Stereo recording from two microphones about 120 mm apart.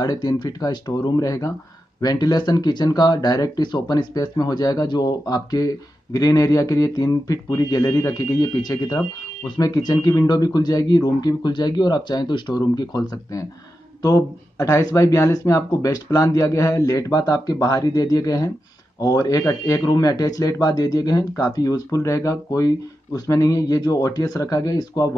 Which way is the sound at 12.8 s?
30° left (ahead or behind).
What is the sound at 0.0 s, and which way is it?
Speech, 35° left (ahead or behind).